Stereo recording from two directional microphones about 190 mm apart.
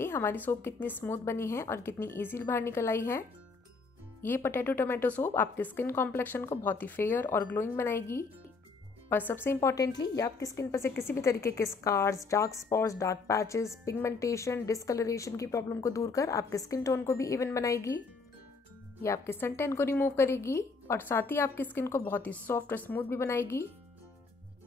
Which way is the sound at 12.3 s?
15° left (ahead or behind).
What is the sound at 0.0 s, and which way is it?
A woman's voice, 10° left (ahead or behind).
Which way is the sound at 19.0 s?
15° left (ahead or behind).